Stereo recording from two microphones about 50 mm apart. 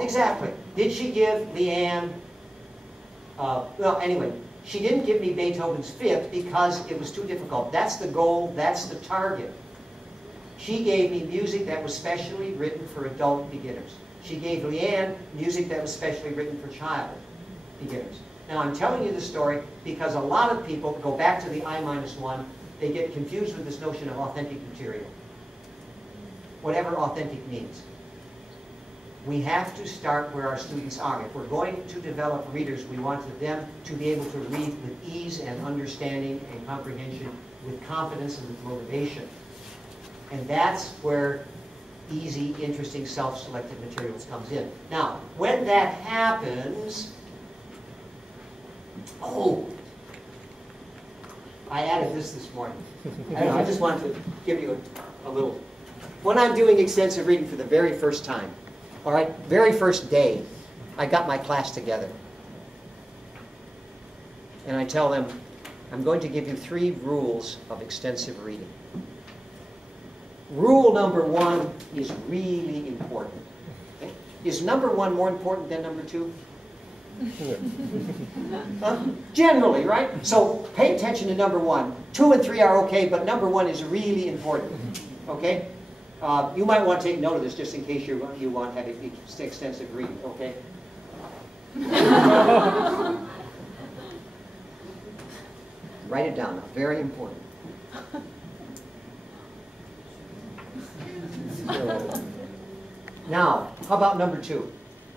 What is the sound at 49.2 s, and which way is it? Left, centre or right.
Speech, centre.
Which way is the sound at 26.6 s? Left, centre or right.
Centre.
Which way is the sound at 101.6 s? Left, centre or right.
Centre.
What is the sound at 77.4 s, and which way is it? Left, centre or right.
A woman's voice, centre.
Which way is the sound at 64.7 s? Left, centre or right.
Centre.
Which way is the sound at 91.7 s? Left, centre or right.
Centre.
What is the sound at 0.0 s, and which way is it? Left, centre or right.
Speech, centre.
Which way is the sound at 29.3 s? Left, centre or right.
Centre.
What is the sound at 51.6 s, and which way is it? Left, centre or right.
Speech, centre.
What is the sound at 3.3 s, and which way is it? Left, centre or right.
Speech, centre.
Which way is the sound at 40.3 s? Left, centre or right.
Centre.